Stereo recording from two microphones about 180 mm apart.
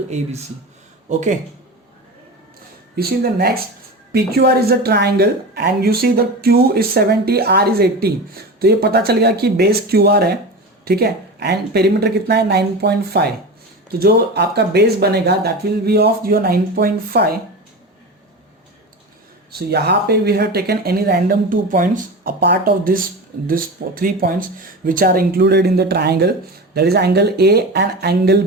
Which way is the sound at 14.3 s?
65° right (ahead or behind).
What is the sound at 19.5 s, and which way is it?
Speech, 65° right (ahead or behind).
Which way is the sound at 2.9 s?
60° right (ahead or behind).